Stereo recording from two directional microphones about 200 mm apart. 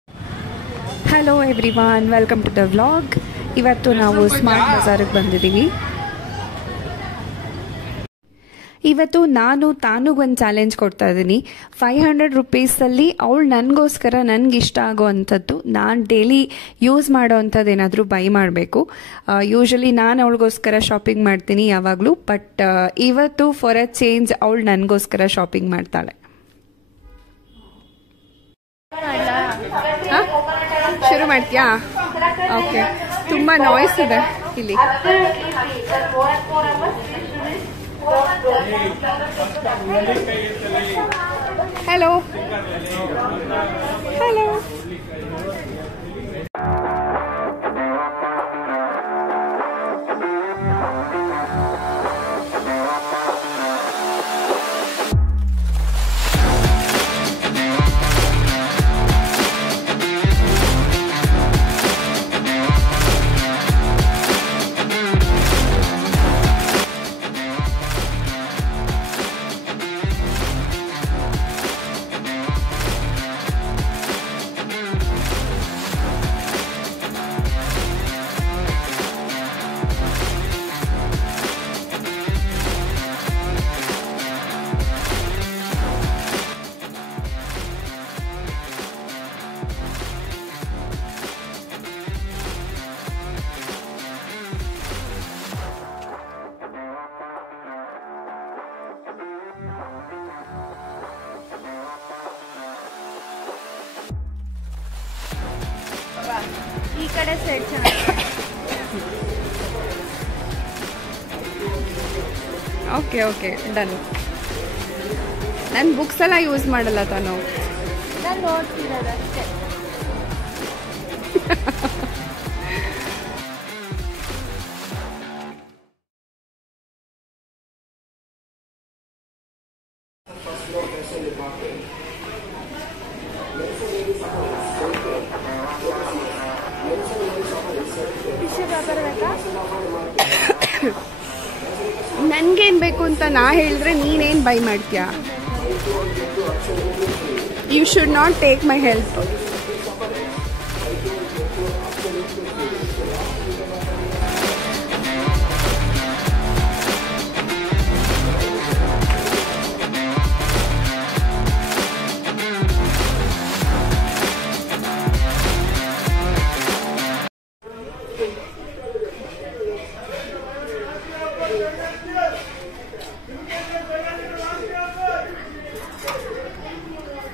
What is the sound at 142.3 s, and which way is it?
A woman's voice, centre (ahead or behind).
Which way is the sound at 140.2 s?
10° right (ahead or behind).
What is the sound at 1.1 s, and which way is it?
A woman's voice, 55° left (ahead or behind).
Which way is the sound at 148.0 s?
15° right (ahead or behind).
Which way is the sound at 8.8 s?
50° left (ahead or behind).